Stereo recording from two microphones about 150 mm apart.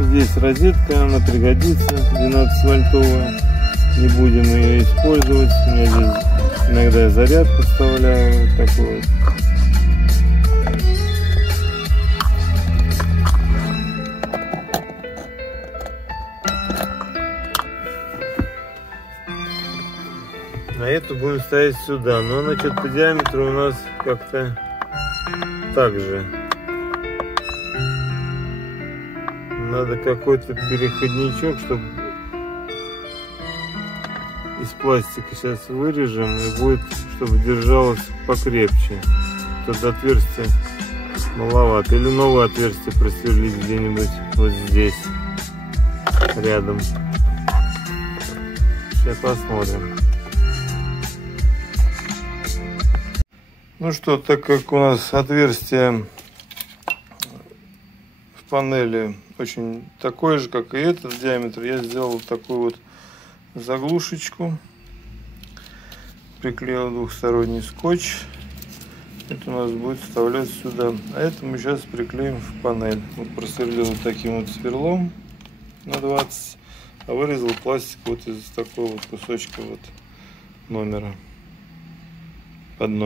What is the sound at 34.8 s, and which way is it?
Speech, 35° right (ahead or behind).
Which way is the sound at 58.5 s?
Centre (ahead or behind).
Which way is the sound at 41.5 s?
35° right (ahead or behind).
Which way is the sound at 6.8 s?
25° right (ahead or behind).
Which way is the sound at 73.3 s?
5° right (ahead or behind).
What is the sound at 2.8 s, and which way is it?
Speech, 60° left (ahead or behind).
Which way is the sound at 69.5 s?
25° right (ahead or behind).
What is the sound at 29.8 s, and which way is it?
Speech, 25° right (ahead or behind).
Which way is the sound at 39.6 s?
35° right (ahead or behind).